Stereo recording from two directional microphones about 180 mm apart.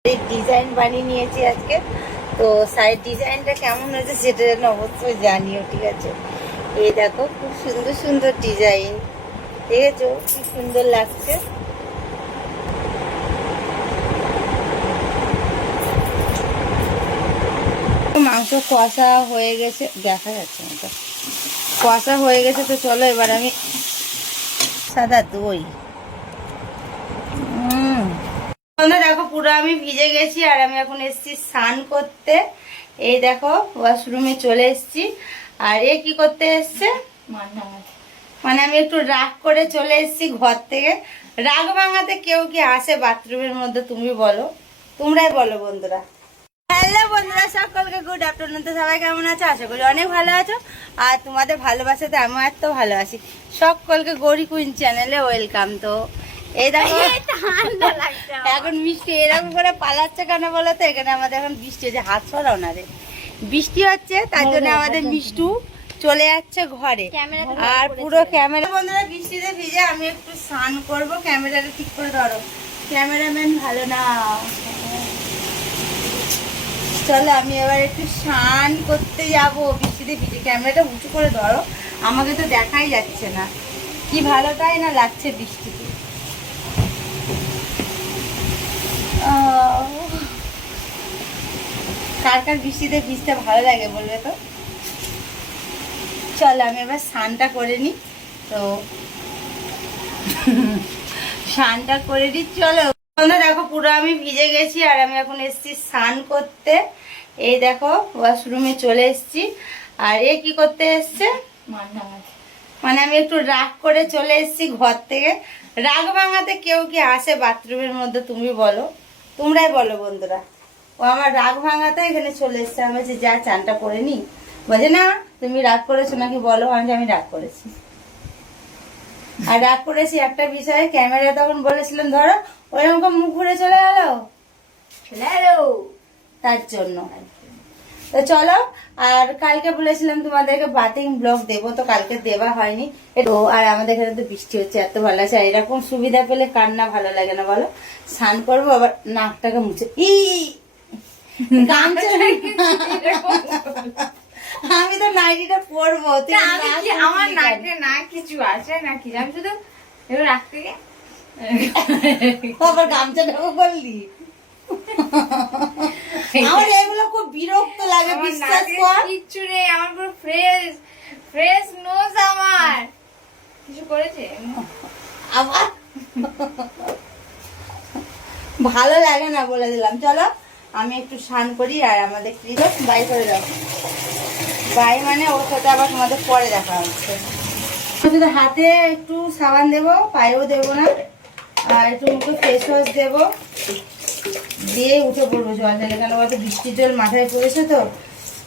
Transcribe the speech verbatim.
Design বানিয়ে নিয়েছি আজকে। তো সাইড ডিজাইনটা কেমন হয়েছে সেটা যেন অবশ্যই জানিও, ঠিক আছে? এই দেখো খুব সুন্দর সুন্দর ডিজাইন, ঠিক আছে? কি সুন্দর লাগছে। মাংস কষা হয়ে গেছে, দেখা যাচ্ছে না, কষা হয়ে গেছে। তো চলো এবার আমি সাদা দই, হুম দেখো পুরো আমি ভিজে গেছি আর আমি এখন এসছি স্নান করতে। এই দেখো ওয়াশরুমে চলে এসছি। আর এ কি করতে এসছে মানে আমি একটু রাগ করে চলে এসছি ঘর থেকে। রাগ ভাঙাতে কেউ কি আসে বাথরুমের মধ্যে তুমি বলো, তোমরাই বলো বন্ধুরা। হ্যালো বন্ধুরা, সকলকে গুড আফটারনুন। তো সবাই কেমন আছো? আশা করি অনেক ভালো আছো। আর তোমাদের ভালোবাসাতে আমি এত ভালোবাসি। সকলকে গৌরী কুইন চ্যানেলে ওয়েলকাম। তো এই দেখো এখন মিষ্টি এরকম করে পালাচ্ছে কেন বলো তো? এখানে আমাদের এখন বৃষ্টি হচ্ছে, হাত সরাও না রে, বৃষ্টি হচ্ছে তার জন্য আমাদের মিষ্টু চলে যাচ্ছে ঘরে। আর পুরো ক্যামেরা বন্ধুরা বৃষ্টিতে ভিজে আমি একটু স্নান করবো। ক্যামেরাটা ঠিক করে ধরো, ক্যামেরাম্যান ভালো না। চলো আমি এবার একটু স্নান করতে যাবো বৃষ্টিতে ভিজে। ক্যামেরাটা উঁচু করে ধরো, আমাকে তো দেখাই যাচ্ছে না। কি ভালোটাই না লাগছে বৃষ্টিতে। কার কার বৃষ্টিতে ভিজতে ভালো লাগে বলবে তো? চলো আমি এবার স্নানটা করে নিই। তো স্নানটা করে নিই চলো। দেখো পুরো আমি ভিজে গেছি আর আমি এখন এসছি স্নান করতে। এই দেখো ওয়াশরুমে চলে এসছি। আর এ কি করতে এসছে মানে আমি একটু রাগ করে চলে এসছি ঘর থেকে। রাগ ভাঙাতে কেউ কি আসে বাথরুমের মধ্যে তুমি বলো, তোমরাই বলো বন্ধুরা। ও আমার রাগ ভাঙাতে এখানে চলে এসছে। আমি বলছি যা চানটা করে নি। বলছে না তুমি রাগ করেছো নাকি বলো। আমি আমি রাগ করেছি। আর রাগ করেছি একটা বিষয়ে, ক্যামেরা তখন বলেছিলাম ধরো, ওইরকম মুখ ঘুরে চলে গেল চলে গেল তার জন্য। তো চলো, আর কালকে বলেছিলাম তোমাদেরকে বাথিং ব্লগ দেবো, তো কালকে দেওয়া হয়নি। তো আর আমাদের এখানে তো বৃষ্টি হচ্ছে, এত ভালো লাগছে। এরকম সুবিধা পেলে কার না ভালো লাগে না বলো? স্নান করবো আবার নাকটাকে মুছে ই গামছা আমি তো নাইটিটা পরবো। আমার নাকে না কিছু আসে না, কি আমি শুধু এবার রাখতে গে আবার গামছাটাও বললি। আমার এগুলো খুব বিরক্ত লাগে, বিশ্বাস কর। কিচ্ছু নেই, আমার পুরো ফ্রেশ ফ্রেশ নোজ। আমার কিছু করেছে আবার ভালো লাগে না বলে দিলাম। চলো আমি একটু স্নান করি। আর আমাদের ক্রিকেট বাই করে দাও, বাই মানে ওর সাথে আবার তোমাদের পরে দেখা হচ্ছে। শুধু হাতে একটু সাবান দেবো, পায়েও দেবো না। আর একটু মুখে ফেস ওয়াশ দেবো, দিয়ে উঠে পড়বো জল ঢেলে। কেন বলতো বৃষ্টির জল মাথায় পড়েছে তো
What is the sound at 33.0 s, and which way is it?
A woman's voice, 5° right (ahead or behind).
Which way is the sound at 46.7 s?
10° left (ahead or behind).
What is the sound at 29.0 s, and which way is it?
A woman's voice, 10° left (ahead or behind).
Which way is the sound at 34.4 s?
10° left (ahead or behind).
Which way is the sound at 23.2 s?
15° left (ahead or behind).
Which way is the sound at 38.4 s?
10° left (ahead or behind).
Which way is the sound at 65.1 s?
25° left (ahead or behind).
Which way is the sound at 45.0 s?
5° left (ahead or behind).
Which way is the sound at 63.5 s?
10° left (ahead or behind).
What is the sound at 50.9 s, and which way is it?
A woman's voice, 5° right (ahead or behind).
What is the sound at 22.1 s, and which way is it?
A woman's voice, 15° left (ahead or behind).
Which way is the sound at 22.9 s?
30° left (ahead or behind).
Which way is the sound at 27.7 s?
10° left (ahead or behind).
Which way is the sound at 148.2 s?
25° left (ahead or behind).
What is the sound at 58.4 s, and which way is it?
Speech, 15° left (ahead or behind).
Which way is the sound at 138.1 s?
20° left (ahead or behind).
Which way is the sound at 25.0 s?
5° left (ahead or behind).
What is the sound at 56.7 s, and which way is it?
A woman's voice, 10° right (ahead or behind).